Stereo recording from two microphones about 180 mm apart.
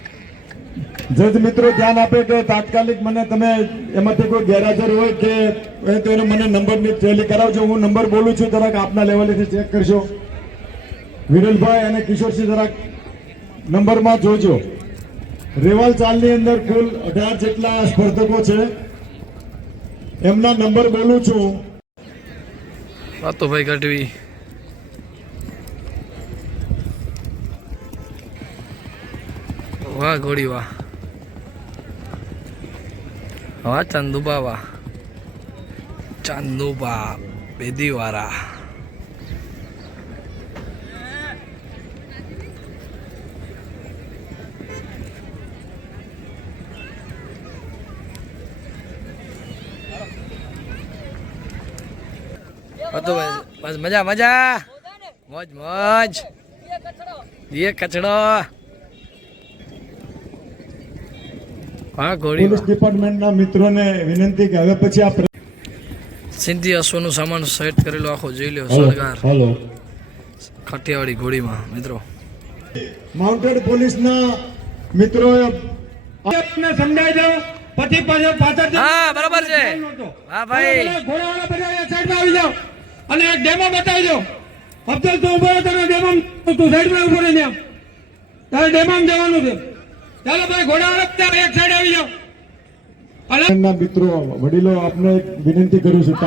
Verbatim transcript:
જજ મિત્રો ધ્યાન આપે કે તાત્કાલિક મને તમે એમાંથી કોઈ ગેરહાજર હોય કે તો એનો મને નંબરની ટેલી કરાવજો. હું નંબર બોલું છું, જરાક આપના લેવલેથી ચેક કરશો. વિરલભાઈ અને કિશોરસિંહ જરાક નંબરમાં જોજો. રેવાલ ચાલની અંદર કુલ અઢાર જેટલા સ્પર્ધકો છે, એમના નંબર બોલું છું. વાતોભાઈ ગઢવી, વાહ ઘોડી વાહ, વાહ ચાંદુબા, વાહ ચાંદુબા બેદીવાળા, તો બસ મજા મજા, મોજ મોજ, ये कचड़ो પોલીસ ડિપાર્ટમેન્ટના મિત્રોને વિનંતી કે હવે પછી આ સિંધી અશ્વનું સામાન સેટ કરેલો આખો જોઈ લ્યો. સરકાર હેલો કાઠિયાવાડી ઘોડીમાં મિત્રો માઉન્ટેડ પોલીસના મિત્રોએ આપને સમજાઈ દો. પછી પાછળ પાછળ હા બરાબર છે. હા ભાઈ ઘોડાવાળા બધા સાઈડમાં આવી જાઓ અને એક ડેમો બતાવી દો. અબ્દુલ તો ઉભો તને ડેમો તું સાઈડમાં ઉભો રહી જા, તારે ડેમોમાં જવાનું છે. ચાલો ભાઈ ઘોડાવાળા એક સાઈડ આવી જાઓ. અલગના મિત્રો વડીલો આપને વિનંતી કરું છું.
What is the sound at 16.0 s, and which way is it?
A man's voice, 35° right (ahead or behind).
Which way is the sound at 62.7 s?
35° right (ahead or behind).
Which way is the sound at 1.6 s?
15° left (ahead or behind).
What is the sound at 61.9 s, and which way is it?
Speech, 5° left (ahead or behind).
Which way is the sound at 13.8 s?
20° left (ahead or behind).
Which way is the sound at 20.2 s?
50° right (ahead or behind).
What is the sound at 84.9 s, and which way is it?
A man's voice, 35° right (ahead or behind).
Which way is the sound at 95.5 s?
40° right (ahead or behind).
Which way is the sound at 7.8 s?
Centre (ahead or behind).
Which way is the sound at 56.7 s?
25° right (ahead or behind).